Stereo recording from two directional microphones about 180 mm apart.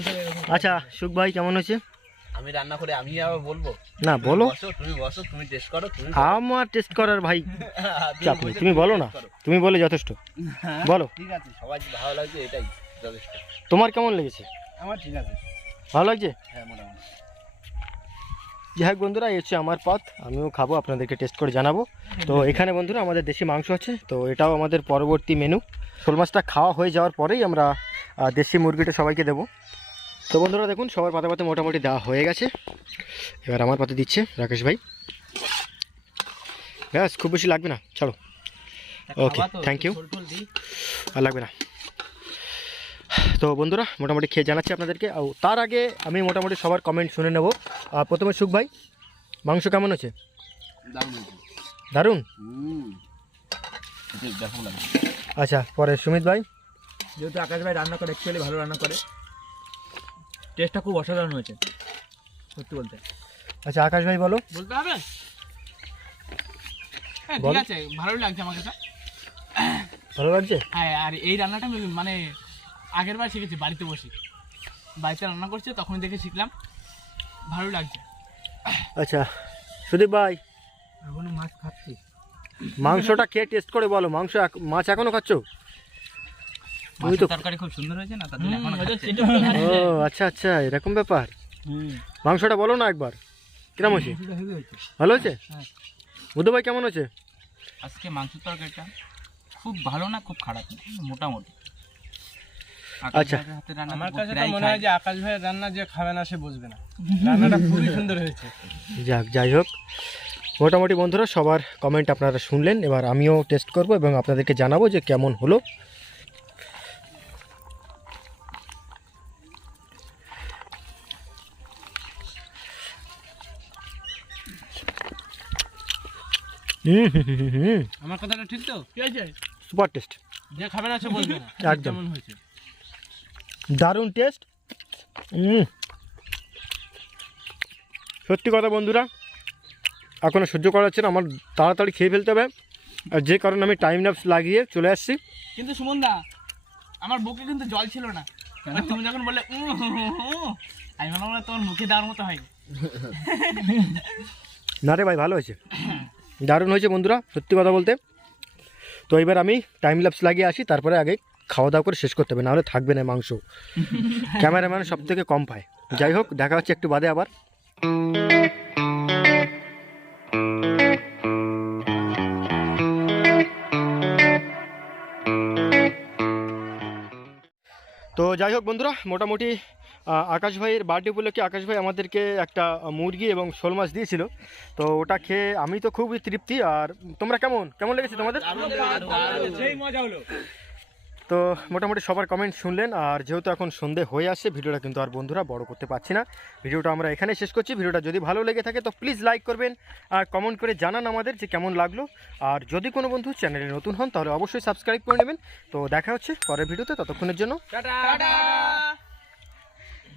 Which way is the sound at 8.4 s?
10° right (ahead or behind).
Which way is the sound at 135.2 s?
30° left (ahead or behind).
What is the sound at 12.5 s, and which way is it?
Speech, 25° right (ahead or behind).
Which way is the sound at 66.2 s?
60° left (ahead or behind).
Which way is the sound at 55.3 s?
15° right (ahead or behind).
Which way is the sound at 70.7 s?
15° right (ahead or behind).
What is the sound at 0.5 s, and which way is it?
Speech, centre (ahead or behind).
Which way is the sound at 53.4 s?
20° left (ahead or behind).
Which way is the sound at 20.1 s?
25° left (ahead or behind).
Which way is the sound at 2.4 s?
20° right (ahead or behind).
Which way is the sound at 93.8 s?
5° right (ahead or behind).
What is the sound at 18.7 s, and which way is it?
Speech, 5° left (ahead or behind).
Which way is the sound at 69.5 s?
10° right (ahead or behind).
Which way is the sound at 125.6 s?
5° right (ahead or behind).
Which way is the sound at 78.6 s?
20° right (ahead or behind).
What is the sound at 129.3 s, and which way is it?
Speech, 10° right (ahead or behind).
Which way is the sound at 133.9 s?
30° left (ahead or behind).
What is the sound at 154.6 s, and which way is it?
Speech, 10° right (ahead or behind).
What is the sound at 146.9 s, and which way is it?
Speech, 5° right (ahead or behind).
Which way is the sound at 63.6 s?
20° right (ahead or behind).